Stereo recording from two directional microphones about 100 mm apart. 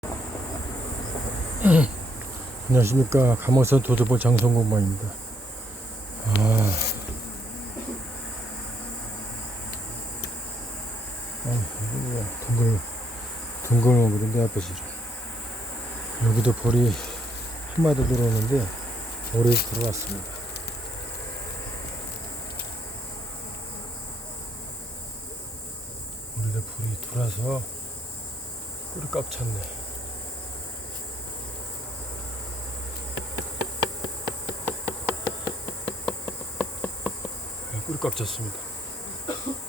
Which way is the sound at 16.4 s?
10° right (ahead or behind).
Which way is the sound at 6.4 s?
20° right (ahead or behind).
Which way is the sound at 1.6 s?
15° right (ahead or behind).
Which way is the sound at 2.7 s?
25° right (ahead or behind).